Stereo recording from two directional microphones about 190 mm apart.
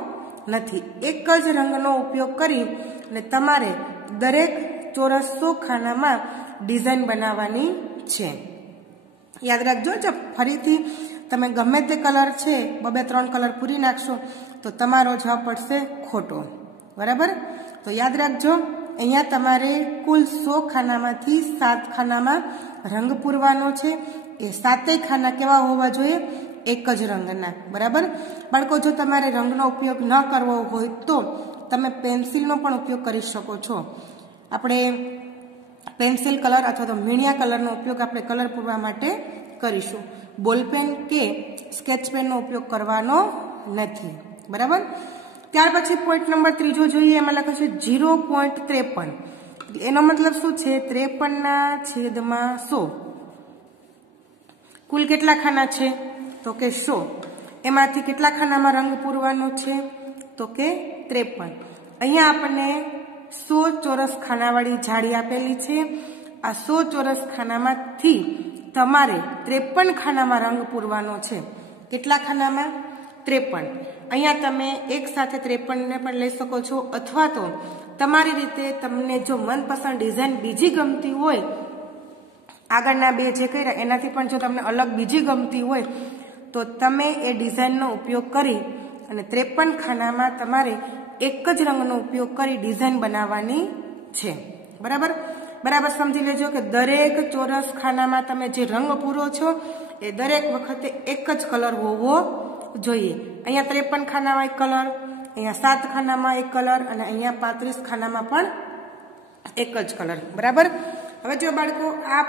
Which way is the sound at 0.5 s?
10° right (ahead or behind).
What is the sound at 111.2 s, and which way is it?
Speech, 10° right (ahead or behind).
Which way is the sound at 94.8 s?
10° right (ahead or behind).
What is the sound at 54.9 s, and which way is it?
A man's voice, 10° right (ahead or behind).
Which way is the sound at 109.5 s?
5° right (ahead or behind).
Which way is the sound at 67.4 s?
10° right (ahead or behind).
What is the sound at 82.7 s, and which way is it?
A woman's voice, 15° right (ahead or behind).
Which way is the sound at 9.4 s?
15° right (ahead or behind).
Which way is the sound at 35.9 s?
20° right (ahead or behind).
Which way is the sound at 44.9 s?
15° right (ahead or behind).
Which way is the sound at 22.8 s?
15° right (ahead or behind).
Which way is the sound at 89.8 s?
10° right (ahead or behind).